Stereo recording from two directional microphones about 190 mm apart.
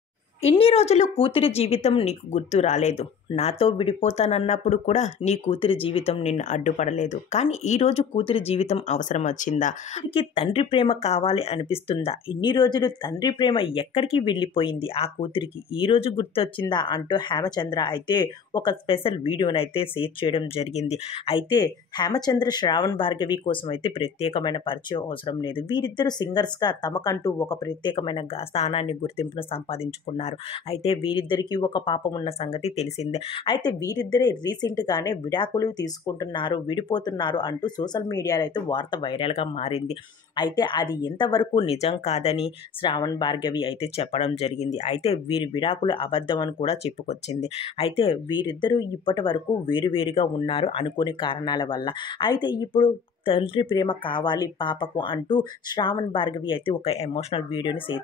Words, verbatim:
ఇన్ని రోజులు కూతురి జీవితం నీకు గుర్తు రాలేదు. నాతో విడిపోతానన్నప్పుడు కూడా నీ కూతురి జీవితం నిన్ను అడ్డుపడలేదు. కానీ ఈరోజు కూతురి జీవితం అవసరం వచ్చిందా? నీకు తండ్రి ప్రేమ కావాలి అనిపిస్తుందా? ఇన్ని రోజులు తండ్రి ప్రేమ ఎక్కడికి వెళ్ళిపోయింది ఆ కూతురికి? ఈరోజు గుర్తొచ్చిందా అంటూ హేమచంద్ర అయితే ఒక స్పెషల్ వీడియోనైతే షేర్ చేయడం జరిగింది. అయితే హేమచంద్ర శ్రావణ్ భార్గవి కోసం అయితే ప్రత్యేకమైన పరిచయం అవసరం లేదు. వీరిద్దరు సింగర్స్గా తమకంటూ ఒక ప్రత్యేకమైన స్థానాన్ని గుర్తింపును సంపాదించుకున్నారు. అయితే వీరిద్దరికి ఒక పాపం ఉన్న సంగతి తెలిసిందే. అయితే వీరిద్దరే రీసెంట్గానే విడాకులు తీసుకుంటున్నారు, విడిపోతున్నారు అంటూ సోషల్ మీడియాలో అయితే వార్త వైరల్గా మారింది. అయితే అది ఎంతవరకు నిజం కాదని శ్రావణ్ భార్గవి అయితే చెప్పడం జరిగింది. అయితే వీరి విడాకులు అబద్ధం అని కూడా చెప్పుకొచ్చింది. అయితే వీరిద్దరూ ఇప్పటి వరకు వేరువేరుగా ఉన్నారు అనుకోని కారణాల వల్ల. అయితే ఇప్పుడు తండ్రి ప్రేమ కావాలి పాపకు అంటూ శ్రావణ్ భార్గవి అయితే ఒక ఎమోషనల్ వీడియోని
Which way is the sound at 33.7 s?
20° left (ahead or behind).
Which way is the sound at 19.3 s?
25° left (ahead or behind).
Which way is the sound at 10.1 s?
30° left (ahead or behind).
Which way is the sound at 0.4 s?
30° left (ahead or behind).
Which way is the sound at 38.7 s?
25° left (ahead or behind).